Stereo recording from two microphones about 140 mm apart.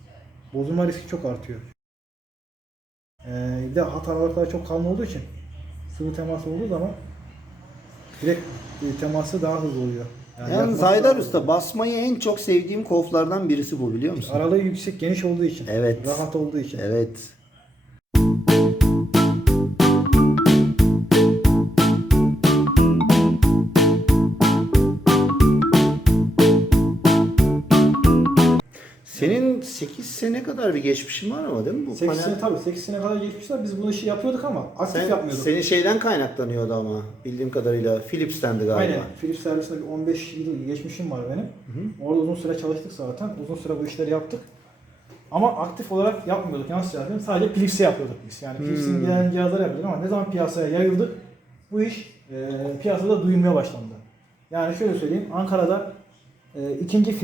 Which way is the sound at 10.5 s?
25° left (ahead or behind).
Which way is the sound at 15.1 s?
Centre (ahead or behind).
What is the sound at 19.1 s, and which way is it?
Music, centre (ahead or behind).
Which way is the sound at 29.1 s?
5° right (ahead or behind).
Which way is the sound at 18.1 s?
Centre (ahead or behind).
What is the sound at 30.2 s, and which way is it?
Speech, 10° left (ahead or behind).